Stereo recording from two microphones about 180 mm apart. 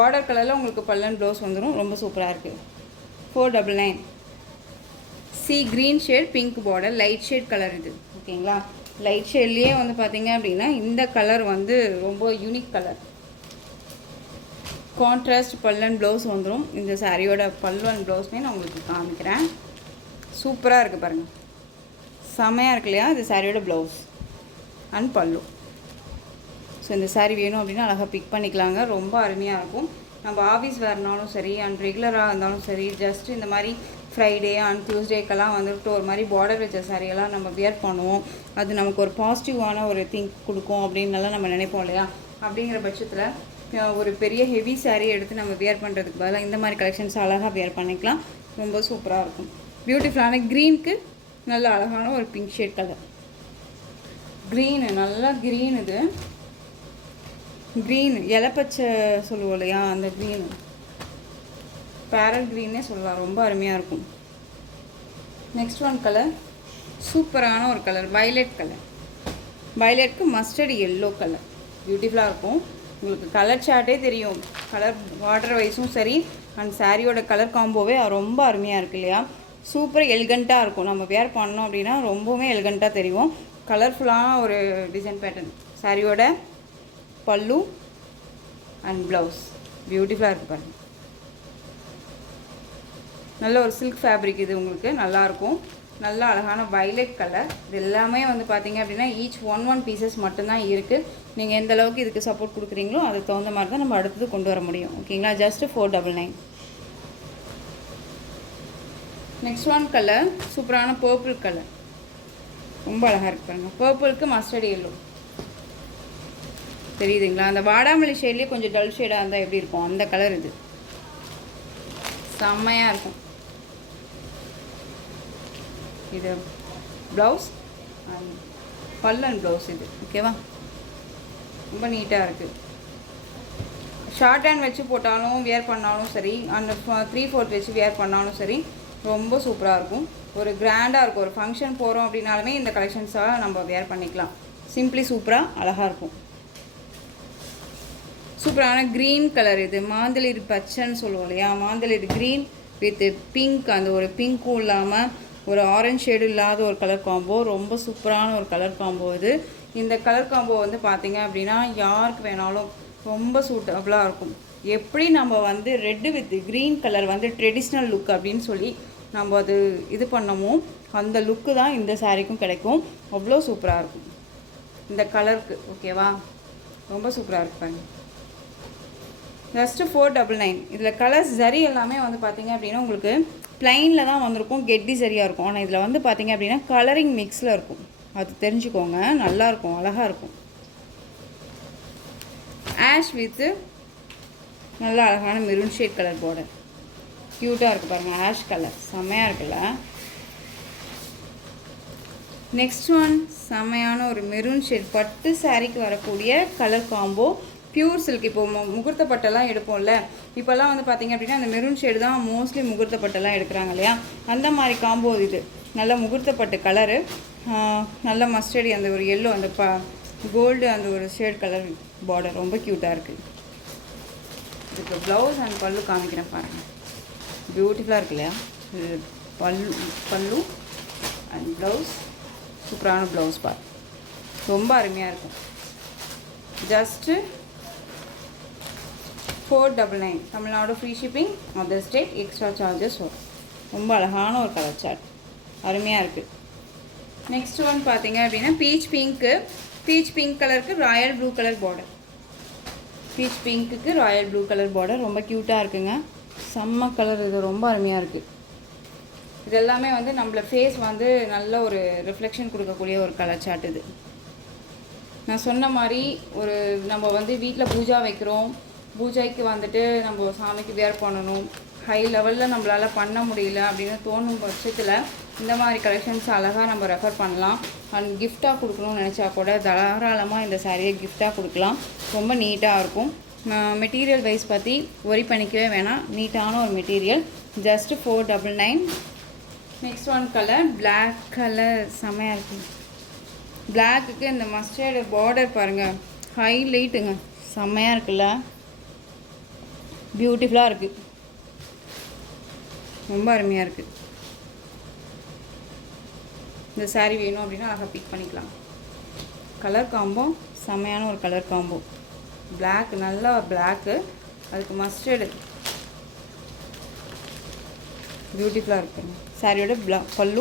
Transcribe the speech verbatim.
Border கலரில் உங்களுக்கு பல்லன் blouse வந்துடும். ரொம்ப சூப்பராக இருக்குது. Four double nine C green shade pink border light shade colour இது. ஓகேங்களா, லைட் ஷேட்லேயே வந்து பார்த்திங்க அப்படின்னா இந்த கலர் வந்து ரொம்ப யூனிக் கலர். கான்ட்ராஸ்ட் பல்லன் ப்ளவுஸ் வந்துடும். இந்த சாரியோட பல்வன் ப்ளவுஸ்மே நான் உங்களுக்கு காமிக்கிறேன். சூப்பராக இருக்குது பாருங்கள், செமையாக இருக்கு இல்லையா? இது சாரியோட ப்ளவுஸ் அண்ட் பல்லு. ஸோ இந்த சாரீ வேணும் அப்படின்னா அழகாக பிக் பண்ணிக்கலாங்க. ரொம்ப அருமையாக இருக்கும். நம்ம ஆஃபீஸ் வேறுனாலும் சரி அண்ட் ரெகுலராக இருந்தாலும் சரி, ஜஸ்ட் இந்த மாதிரி ஃப்ரைடே அண்ட் டியூஸ்டேக்கெல்லாம் வந்துட்டு ஒரு மாதிரி பார்டர் வச்ச சாரியெல்லாம் நம்ம வியர் பண்ணுவோம். அது நமக்கு ஒரு பாசிட்டிவான ஒரு திங்க் கொடுக்கும் அப்படின்னாலாம் நம்ம நினைப்போம் இல்லையா? அப்படிங்கிற பட்சத்தில் ஒரு பெரிய ஹெவி சாரீ எடுத்து நம்ம வியர் பண்ணுறதுக்கு பதிலாக இந்த மாதிரி கலெக்ஷன்ஸ் அழகாக வியர் பண்ணிக்கலாம். ரொம்ப சூப்பராக இருக்கும். பியூட்டிஃபுல்லான க்ரீனுக்கு நல்ல அழகான ஒரு பிங்க் ஷேட் கலர். க்ரீனு நல்லா க்ரீன், இது க்ரீன் இலப்பச்சை சொல்லுவோம் இல்லையா? அந்த க்ரீனு பேரல் க்ரீன்னே சொல்லலாம். ரொம்ப அருமையாக இருக்கும். நெக்ஸ்ட் ஒன் கலர் சூப்பரான ஒரு colour violet colour. வயலட்க்கு mustard yellow colour பியூட்டிஃபுல்லாக இருக்கும். உங்களுக்கு கலர் சார்ட்டே தெரியும். கலர் வாட்டர் வைஸும் சரி அண்ட் சாரியோட கலர் காம்போவே ரொம்ப அருமையாக இருக்குது இல்லையா? சூப்பர் எலிகண்ட்டாக இருக்கும். நம்ம வேர் பண்ணோம் அப்படின்னா ரொம்பவுமே எலிகண்ட்டாக தெரியும். கலர்ஃபுல்லான ஒரு டிசைன் பேட்டர்ன். சாரியோட பல்லு அண்ட் ப்ளவுஸ் பியூட்டிஃபுல்லாக இருக்குது பாருங்கள். நல்ல ஒரு சில்க் ஃபேப்ரிக் இது. உங்களுக்கு நல்லாயிருக்கும். நல்ல அழகான வயலட் கலர். இது எல்லாமே வந்து பார்த்திங்க அப்படின்னா ஈச் ஒன் ஒன் பீசஸ் மட்டும்தான் இருக்குது. நீங்கள் எந்த அளவுக்கு இதுக்கு சப்போர்ட் கொடுக்குறீங்களோ அதுக்கு தகுந்த மாதிரி தான் நம்ம அடுத்தது கொண்டு வர முடியும். ஓகேங்களா, just four double nine. Next one colour சூப்பரான பர்பிள் கலர். ரொம்ப அழகாக இருக்கு பாருங்கள். பர்பிளுக்கு மஸ்டர்ட் எல்லோ தெரியுதுங்களா? அந்த வாடாமல்லி ஷேட்லேயே கொஞ்சம் டல் ஷேடாக இருந்தால் எப்படி இருக்கும் அந்த கலர். இது செம்மையாக இருக்கும். இது ப்ளவுஸ் அண்ட் பல்லன் ப்ளவுஸ் இது. ஓகேவா, ரொம்ப நீட்டாக இருக்குது. ஷார்ட் ஹேண்ட் வச்சு போட்டாலும் வியர் பண்ணாலும் சரி அந்த த்ரீ ஃபோர்த் வச்சு வியர் பண்ணாலும் சரி ரொம்ப சூப்பராக இருக்கும். ஒரு கிராண்டாக இருக்கும். ஒரு ஃபங்க்ஷன் போகிறோம் அப்படின்னாலுமே இந்த கலெக்ஷன்ஸாக நம்ம வியர் பண்ணிக்கலாம். சிம்பிளி சூப்பராக அழகாக இருக்கும். சூப்பரான க்ரீன் கலர். இது மாந்தளிர் பச்சைன்னு சொல்லுவோம் இல்லையா? மாந்தளிர் க்ரீன் வித் பிங்க். அந்த ஒரு பிங்க்கும் இல்லாமல் ஒரு ஆரஞ்ச் ஷேடு இல்லாத ஒரு கலர் காம்போ. ரொம்ப சூப்பரான ஒரு கலர் காம்போ இது. இந்த கலர் காம்போ வந்து பார்த்திங்க அப்படின்னா யாருக்கு வேணாலும் ரொம்ப சூட்டபுளாக இருக்கும். எப்படி நம்ம வந்து ரெட்டு வித் க்ரீன் கலர் வந்து ட்ரெடிஷ்னல் லுக் அப்படின்னு சொல்லி நம்ம அது இது பண்ணமோ அந்த லுக்கு தான் இந்த சாரீக்கும் கிடைக்கும். அவ்வளோ சூப்பராக இருக்கும். இந்த கலருக்கு. ஓகேவா, ரொம்ப சூப்பராக இருப்பாங்க. Just four double nine. இதில் கலர்ஸ் ஜரி எல்லாமே வந்து பார்த்திங்க அப்படின்னா உங்களுக்கு ப்ளைனில் தான் வந்திருக்கும், கெட்டி சரியாக இருக்கும். ஆனால் இதில் வந்து பார்த்திங்க அப்படின்னா கலரிங் மிக்ஸில் இருக்கும், அது தெரிஞ்சுக்கோங்க. நல்லாயிருக்கும், அழகாக இருக்கும். ஆஷ் வித்து நல்லா அழகான மெரூன் ஷேட் கலர் பார்டர். க்யூட்டாக இருக்குது பாருங்கள், ஆஷ் கலர் செம்மையாக இருக்குல்ல. நெக்ஸ்ட் ஒன் செம்மையான ஒரு மெரூன் ஷேட் பட்டு சாரீக்கு வரக்கூடிய கலர் காம்போ. Pure silk. இப்போ முகூர்த்த பட்டெல்லாம் எடுப்போம்ல, இப்போல்லாம் வந்து பார்த்திங்க அப்படின்னா அந்த மெரூன் ஷேடு தான் மோஸ்ட்லி முகூர்த்த பட்டெல்லாம் எடுக்கிறாங்க இல்லையா, அந்த மாதிரி காம்போ இது. நல்ல முகூர்த்த பட்டு கலரு, நல்ல மஸ்டர்டி அந்த ஒரு எல்லோ, அந்த ப கோல்டு அந்த ஒரு ஷேட் கலர் பார்டர் ரொம்ப க்யூட்டாக இருக்குது. இதுக்கு ப்ளவுஸ் அண்ட் பல்லு காமிக்கிறேன் பாருங்கள், பியூட்டிஃபுல்லாக இருக்கு இல்லையா. இது பல்லு பல்லு அண்ட் ப்ளவுஸ், சூப்பரான ப்ளவுஸ் பார், ரொம்ப அருமையாக இருக்கும். Just four double nine. Tamil Nadu free shipping, other state extra charges வரும். ரொம்ப அழகான ஒரு கலர் சார்ட், அருமையாக இருக்குது. நெக்ஸ்ட் ஒன் பார்த்தீங்க அப்படின்னா பீச் பிங்க்கு. பீச் பிங்க் கலருக்கு Royal blue colour border. Beach பிங்க்குக்கு Royal blue colour border ரொம்ப க்யூட்டாக இருக்குங்க. செம்ம கலர், இது ரொம்ப அருமையாக இருக்குது. இது எல்லாமே வந்து நம்மள ஃபேஸ் வந்து நல்ல ஒரு ரிஃப்ளெக்ஷன் கொடுக்கக்கூடிய ஒரு கலர் சார்ட் இது. நான் சொன்ன மாதிரி ஒரு நம்ம வந்து வீட்டில் பூஜா வைக்கிறோம், பூஜைக்கு வந்துட்டு நம்ம சாமிக்கு வேர் பண்ணணும், ஹை லெவலில் நம்மளால் பண்ண முடியல அப்படின்னு தோணும் பட்சத்தில் இந்த மாதிரி கலெக்ஷன்ஸ் அழகாக நம்ம ரெஃபர் பண்ணலாம். அண்ட் கிஃப்டாக கொடுக்கணும்னு நினச்சா கூட தாராளமாக இந்த சாரியை கிஃப்டாக கொடுக்கலாம். ரொம்ப நீட்டாக இருக்கும். மெட்டீரியல் வைஸ் பற்றி ஒரி பண்ணிக்கவே வேணாம், நீட்டான ஒரு material. Just four double nine. Next one colour black colour, செம்மையாக இருக்குது. பிளாக்குக்கு இந்த மஸ்டர்டு பார்டர் பாருங்கள், ஹைலைட்டுங்க, செம்மையாக இருக்குல்ல, பியூட்டிஃபுல்லாக இருக்குது, ரொம்ப அருமையாக இருக்குது. இந்த சாரீ வேணும் அப்படின்னா அழகாக பிக் பண்ணிக்கலாம். கலர் காம்போ செம்மையான ஒரு கலர் காம்போ. பிளாக், நல்லா பிளாக்கு, அதுக்கு மஸ்டர்டு பியூட்டிஃபுல்லாக இருக்குங்க. சாரியோட ப்ளா பல்லு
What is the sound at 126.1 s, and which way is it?
A woman's voice, 65° left (ahead or behind).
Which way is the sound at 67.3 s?
70° left (ahead or behind).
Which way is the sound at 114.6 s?
70° left (ahead or behind).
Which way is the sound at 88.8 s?
60° left (ahead or behind).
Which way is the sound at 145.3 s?
40° left (ahead or behind).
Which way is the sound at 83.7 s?
65° left (ahead or behind).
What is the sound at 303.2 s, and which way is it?
Speech, 65° left (ahead or behind).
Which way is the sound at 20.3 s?
75° left (ahead or behind).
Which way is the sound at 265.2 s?
70° left (ahead or behind).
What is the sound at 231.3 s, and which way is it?
A woman's voice, 60° left (ahead or behind).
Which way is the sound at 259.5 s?
70° left (ahead or behind).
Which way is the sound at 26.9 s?
50° left (ahead or behind).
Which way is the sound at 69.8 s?
40° left (ahead or behind).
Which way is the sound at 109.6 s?
55° left (ahead or behind).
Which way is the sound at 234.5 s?
65° left (ahead or behind).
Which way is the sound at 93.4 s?
70° left (ahead or behind).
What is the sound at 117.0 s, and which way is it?
A woman's voice, 70° left (ahead or behind).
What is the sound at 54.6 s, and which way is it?
A woman's voice, 70° left (ahead or behind).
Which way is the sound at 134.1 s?
70° left (ahead or behind).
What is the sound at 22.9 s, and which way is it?
A woman's voice, 55° left (ahead or behind).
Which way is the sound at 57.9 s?
65° left (ahead or behind).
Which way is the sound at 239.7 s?
70° left (ahead or behind).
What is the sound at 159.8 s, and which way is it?
A woman's voice, 70° left (ahead or behind).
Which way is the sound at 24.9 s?
70° left (ahead or behind).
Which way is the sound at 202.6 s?
70° left (ahead or behind).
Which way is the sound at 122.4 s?
70° left (ahead or behind).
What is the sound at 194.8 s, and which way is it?
A woman's voice, 45° left (ahead or behind).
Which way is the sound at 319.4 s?
50° left (ahead or behind).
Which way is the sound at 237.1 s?
70° left (ahead or behind).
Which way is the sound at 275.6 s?
65° left (ahead or behind).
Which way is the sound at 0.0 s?
70° left (ahead or behind).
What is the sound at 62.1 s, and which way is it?
A woman's voice, 70° left (ahead or behind).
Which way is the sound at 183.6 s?
50° left (ahead or behind).